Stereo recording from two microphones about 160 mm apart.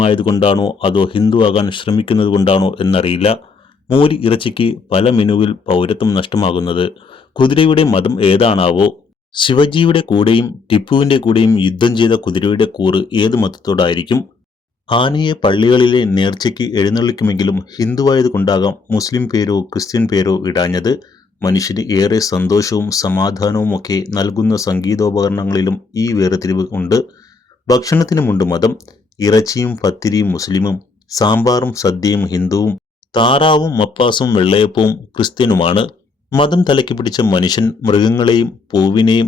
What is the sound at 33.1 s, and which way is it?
Speech, 30° left (ahead or behind).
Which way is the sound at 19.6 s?
20° left (ahead or behind).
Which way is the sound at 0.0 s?
30° left (ahead or behind).